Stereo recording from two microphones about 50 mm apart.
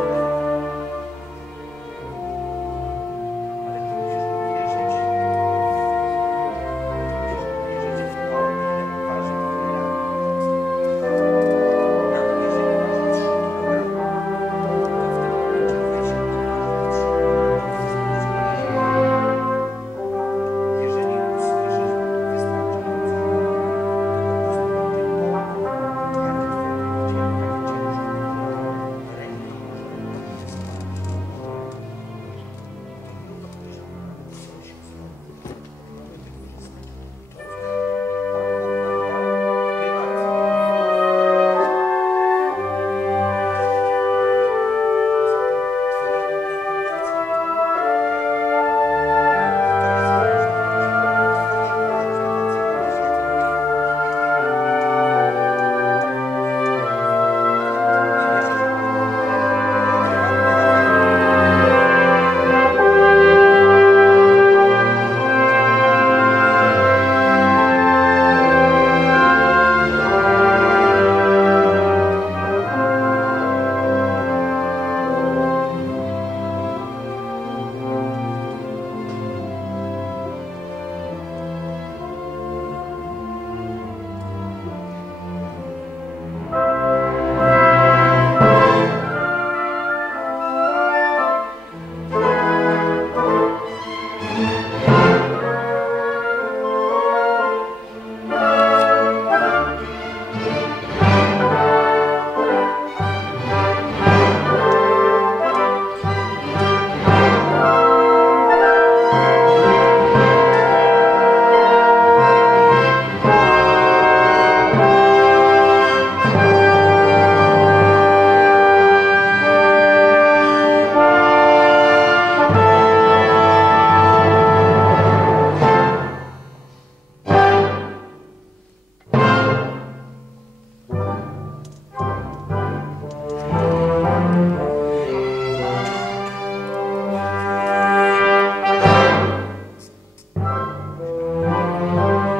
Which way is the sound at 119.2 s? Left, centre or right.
Centre.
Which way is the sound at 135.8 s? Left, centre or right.
Centre.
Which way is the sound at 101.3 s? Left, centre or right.
Centre.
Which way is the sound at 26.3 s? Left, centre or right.
Centre.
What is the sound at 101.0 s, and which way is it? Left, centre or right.
Music, centre.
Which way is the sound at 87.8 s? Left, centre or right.
Left.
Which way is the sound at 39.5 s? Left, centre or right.
Centre.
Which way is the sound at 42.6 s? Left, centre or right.
Centre.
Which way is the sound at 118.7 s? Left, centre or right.
Centre.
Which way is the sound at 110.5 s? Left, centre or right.
Left.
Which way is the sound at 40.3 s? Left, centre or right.
Centre.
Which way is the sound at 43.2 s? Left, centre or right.
Centre.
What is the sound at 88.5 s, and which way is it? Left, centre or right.
Music, centre.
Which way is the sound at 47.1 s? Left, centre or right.
Left.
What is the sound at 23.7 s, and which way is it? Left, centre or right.
Music, centre.